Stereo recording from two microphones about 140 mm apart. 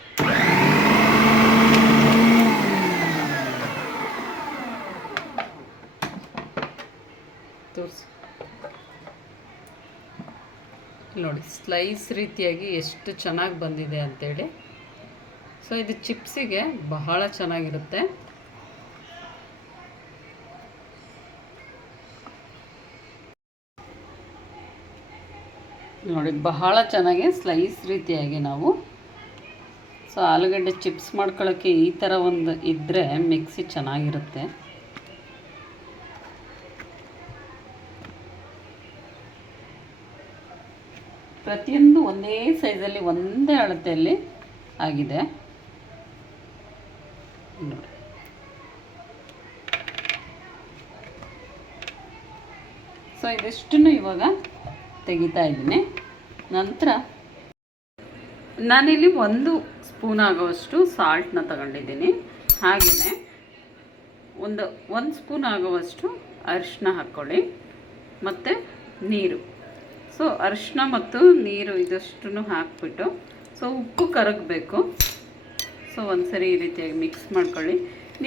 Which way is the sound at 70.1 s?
5° left (ahead or behind).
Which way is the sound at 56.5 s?
35° right (ahead or behind).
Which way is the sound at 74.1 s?
10° left (ahead or behind).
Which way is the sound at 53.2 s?
25° right (ahead or behind).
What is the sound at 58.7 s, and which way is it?
A woman's voice, 5° left (ahead or behind).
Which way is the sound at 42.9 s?
10° right (ahead or behind).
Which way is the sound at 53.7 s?
40° right (ahead or behind).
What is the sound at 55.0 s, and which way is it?
A woman's voice, 20° right (ahead or behind).